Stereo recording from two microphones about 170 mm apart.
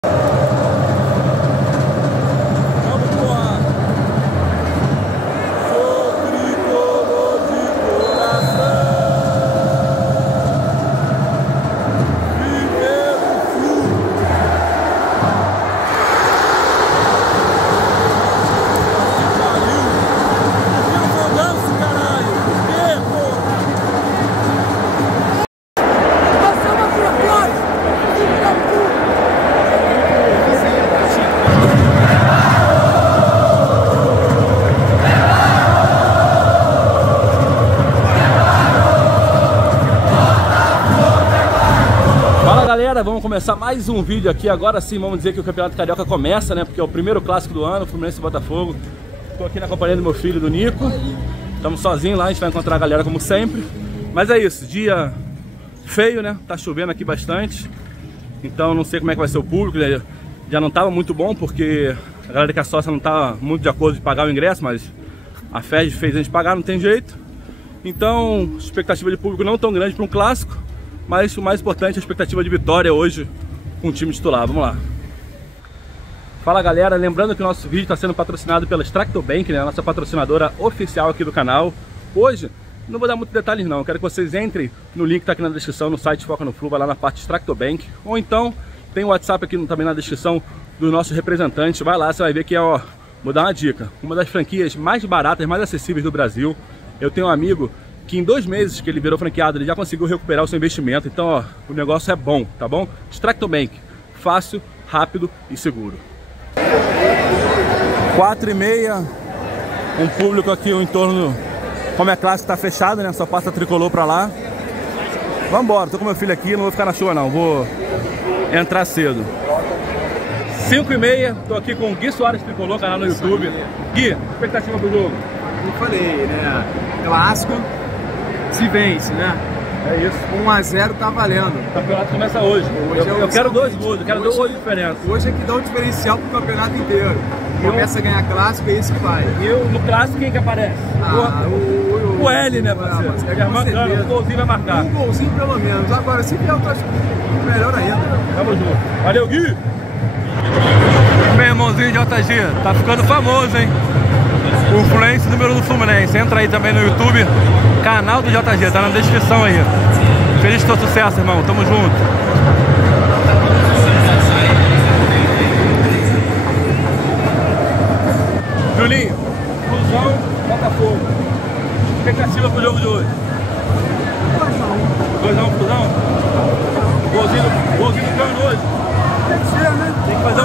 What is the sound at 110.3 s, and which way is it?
Speech, 35° right (ahead or behind).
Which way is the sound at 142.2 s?
10° left (ahead or behind).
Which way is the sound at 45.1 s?
5° left (ahead or behind).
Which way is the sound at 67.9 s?
5° right (ahead or behind).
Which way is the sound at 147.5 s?
15° right (ahead or behind).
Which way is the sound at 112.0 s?
20° right (ahead or behind).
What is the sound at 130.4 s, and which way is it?
Speech, 20° right (ahead or behind).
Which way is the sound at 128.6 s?
10° right (ahead or behind).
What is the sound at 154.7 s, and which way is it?
Speech, 5° right (ahead or behind).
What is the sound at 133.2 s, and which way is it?
Speech, 10° left (ahead or behind).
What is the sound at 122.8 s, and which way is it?
Speech, 5° left (ahead or behind).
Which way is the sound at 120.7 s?
5° left (ahead or behind).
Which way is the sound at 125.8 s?
15° right (ahead or behind).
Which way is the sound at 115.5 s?
20° right (ahead or behind).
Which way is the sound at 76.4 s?
5° left (ahead or behind).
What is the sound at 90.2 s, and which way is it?
A man's voice, centre (ahead or behind).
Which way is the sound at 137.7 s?
20° right (ahead or behind).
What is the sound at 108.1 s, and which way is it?
Speech, 20° right (ahead or behind).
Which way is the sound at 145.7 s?
20° right (ahead or behind).